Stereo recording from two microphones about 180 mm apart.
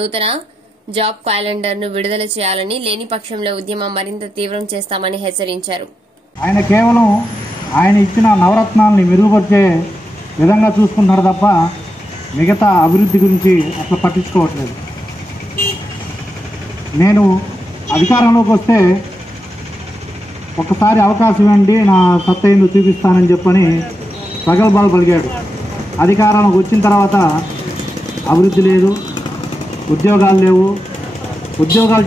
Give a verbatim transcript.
నూతన job calendar ను విడుదల చేయాలని, లేని పక్షంలో ఉద్యమం మరింత తీవ్రం చేస్తామని హెచ్చరించారు. ఆయన కేవలం ఆయన ఇచ్చిన నవరత్నాలని మెరుగుపరిచే విధంగా చూసుకుంటున్నారు తప్ప మిగతా అభివృద్ధి గురించి అసలు పట్టించుకోవట్లేదు. నేను అధికారంలోకి వస్తే ఒకసారి అవకాశం ఇవ్వండి, నా సత్తయిందో చూపిస్తానని చెప్పని ప్రగల్భాలు పలికాడు. అధికారంలోకి వచ్చిన తర్వాత అభివృద్ధి లేదు, ఉద్యోగాలు లేవు. ఉద్యోగాలు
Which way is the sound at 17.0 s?
15° left (ahead or behind).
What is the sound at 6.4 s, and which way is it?
Speech, 10° left (ahead or behind).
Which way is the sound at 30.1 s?
10° left (ahead or behind).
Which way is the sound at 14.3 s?
20° left (ahead or behind).